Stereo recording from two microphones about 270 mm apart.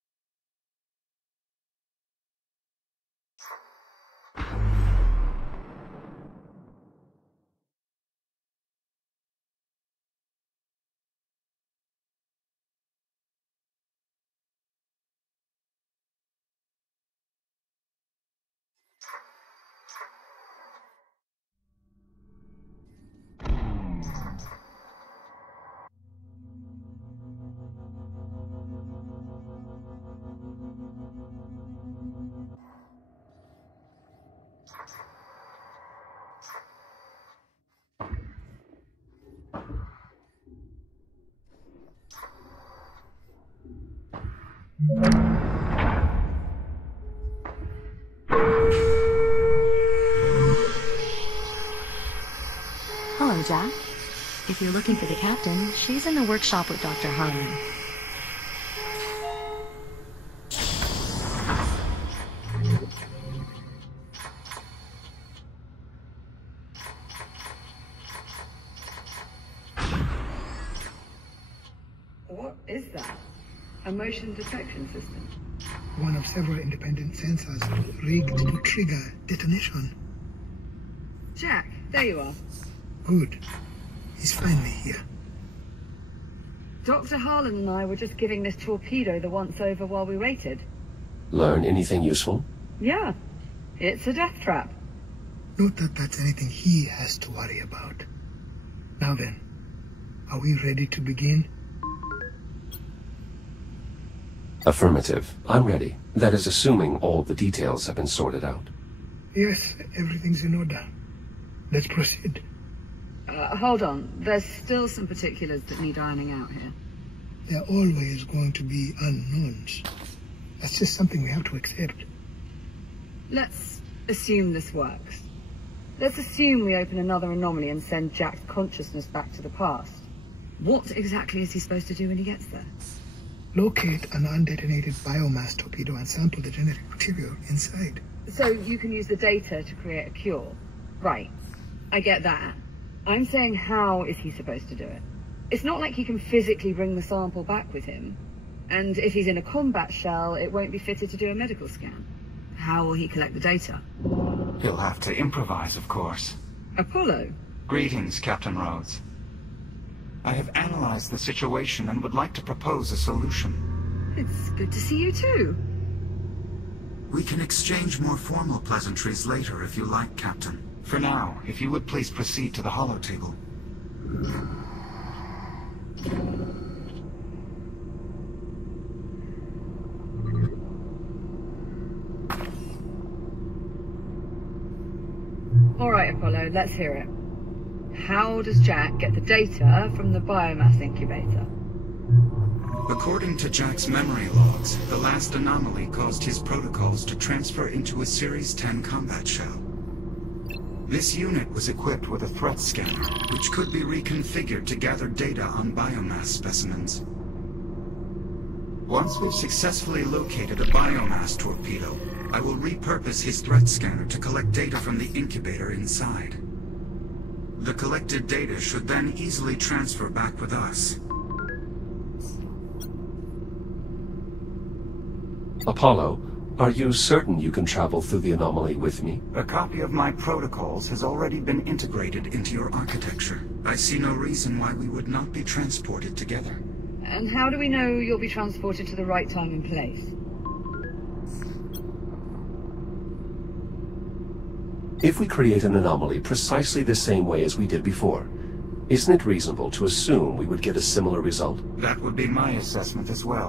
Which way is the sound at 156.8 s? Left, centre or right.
Left.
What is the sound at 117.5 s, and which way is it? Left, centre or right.
Speech, centre.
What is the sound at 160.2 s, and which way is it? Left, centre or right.
Speech, left.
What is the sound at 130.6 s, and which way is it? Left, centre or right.
Speech, left.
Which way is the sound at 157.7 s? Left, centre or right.
Centre.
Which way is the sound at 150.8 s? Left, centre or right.
Centre.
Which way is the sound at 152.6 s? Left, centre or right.
Left.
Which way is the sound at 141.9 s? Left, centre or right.
Left.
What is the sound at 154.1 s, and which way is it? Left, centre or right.
Speech, centre.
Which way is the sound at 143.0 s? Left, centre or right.
Left.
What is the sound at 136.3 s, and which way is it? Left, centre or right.
Speech, right.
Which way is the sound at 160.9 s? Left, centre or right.
Centre.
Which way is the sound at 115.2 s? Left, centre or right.
Left.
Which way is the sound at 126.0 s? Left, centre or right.
Centre.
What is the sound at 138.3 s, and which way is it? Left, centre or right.
Speech, centre.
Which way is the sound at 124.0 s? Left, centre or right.
Left.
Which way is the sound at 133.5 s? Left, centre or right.
Centre.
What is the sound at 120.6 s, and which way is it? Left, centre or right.
Speech, centre.